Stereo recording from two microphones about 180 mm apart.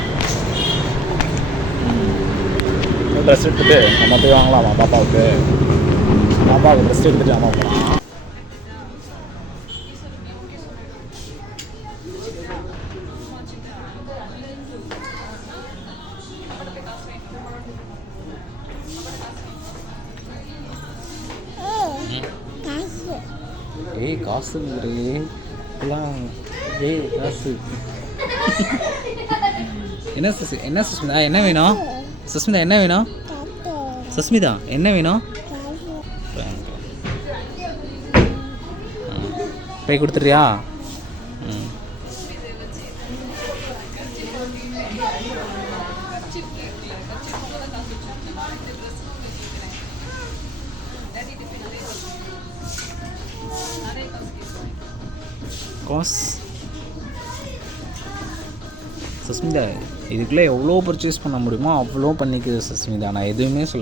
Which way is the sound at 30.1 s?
25° right (ahead or behind).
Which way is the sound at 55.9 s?
45° right (ahead or behind).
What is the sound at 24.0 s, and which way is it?
Speech, 25° right (ahead or behind).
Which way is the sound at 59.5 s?
40° right (ahead or behind).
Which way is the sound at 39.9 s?
20° right (ahead or behind).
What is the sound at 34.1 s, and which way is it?
Speech, 40° right (ahead or behind).